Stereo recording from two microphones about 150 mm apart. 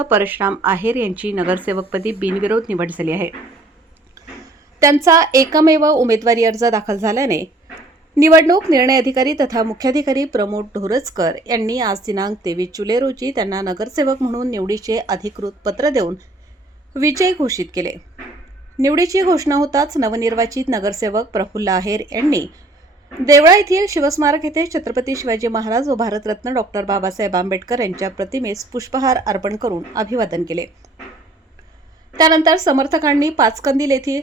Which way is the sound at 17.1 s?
20° right (ahead or behind).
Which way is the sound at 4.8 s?
20° right (ahead or behind).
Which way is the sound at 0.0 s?
15° right (ahead or behind).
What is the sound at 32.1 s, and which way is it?
A woman's voice, 25° right (ahead or behind).